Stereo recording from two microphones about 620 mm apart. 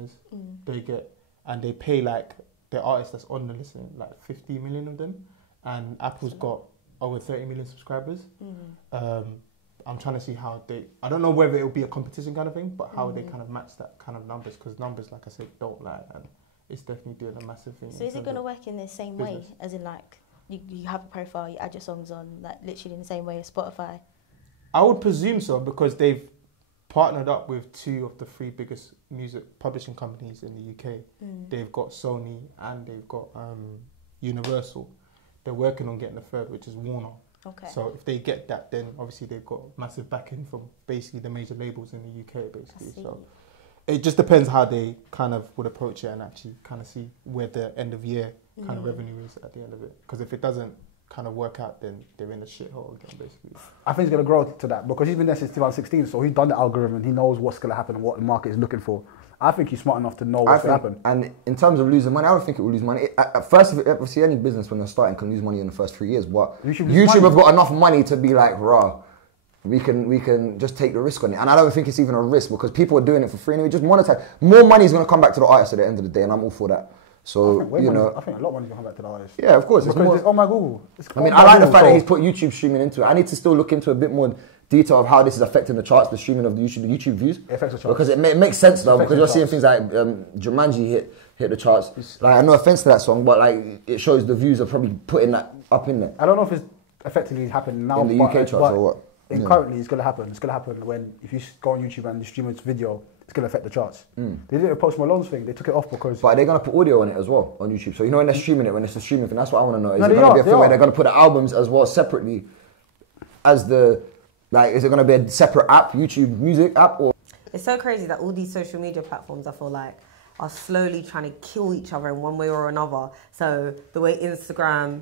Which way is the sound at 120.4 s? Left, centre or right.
Right.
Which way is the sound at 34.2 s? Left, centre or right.
Right.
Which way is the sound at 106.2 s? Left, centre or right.
Right.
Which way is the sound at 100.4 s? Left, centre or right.
Left.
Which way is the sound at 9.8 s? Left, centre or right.
Right.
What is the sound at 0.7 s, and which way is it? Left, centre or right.
Speech, right.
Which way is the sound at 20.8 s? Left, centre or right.
Left.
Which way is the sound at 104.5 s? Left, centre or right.
Left.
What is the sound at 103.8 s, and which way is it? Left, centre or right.
Speech, left.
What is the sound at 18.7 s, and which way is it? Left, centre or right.
A woman's voice, left.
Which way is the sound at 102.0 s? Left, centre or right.
Left.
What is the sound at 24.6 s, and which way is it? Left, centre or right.
Speech, right.